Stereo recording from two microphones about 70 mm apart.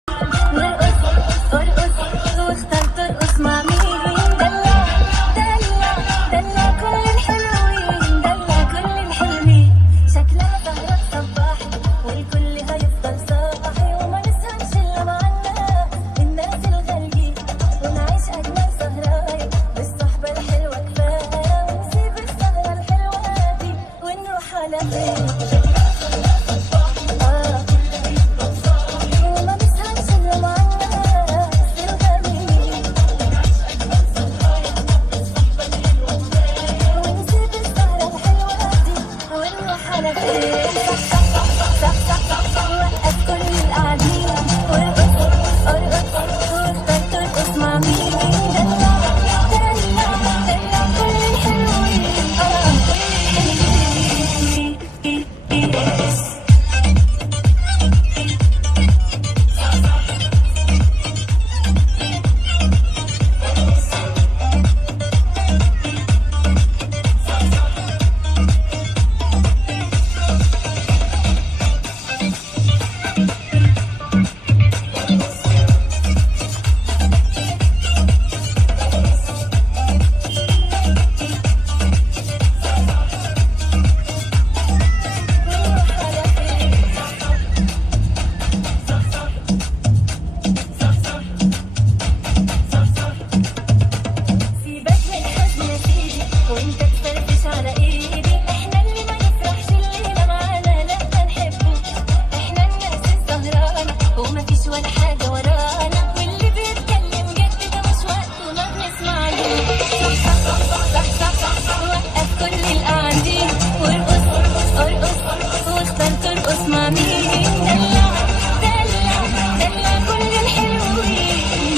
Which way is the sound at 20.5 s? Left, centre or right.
Left.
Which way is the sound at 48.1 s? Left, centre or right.
Left.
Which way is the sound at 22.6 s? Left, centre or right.
Left.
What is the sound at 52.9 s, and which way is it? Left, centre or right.
Music, centre.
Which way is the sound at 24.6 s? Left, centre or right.
Left.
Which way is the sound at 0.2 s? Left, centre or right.
Centre.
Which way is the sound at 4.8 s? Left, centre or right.
Centre.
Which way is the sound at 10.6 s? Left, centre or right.
Centre.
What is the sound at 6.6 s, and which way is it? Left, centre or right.
Music, centre.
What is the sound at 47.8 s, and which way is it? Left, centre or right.
Music, left.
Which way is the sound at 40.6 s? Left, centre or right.
Left.